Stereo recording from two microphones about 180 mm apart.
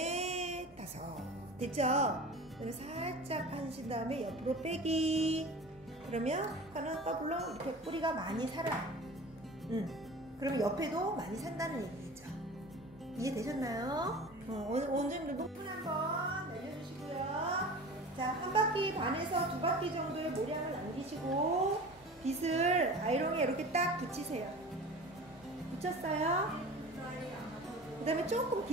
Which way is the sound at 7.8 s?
25° right (ahead or behind).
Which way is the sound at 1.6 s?
35° right (ahead or behind).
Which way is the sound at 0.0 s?
35° right (ahead or behind).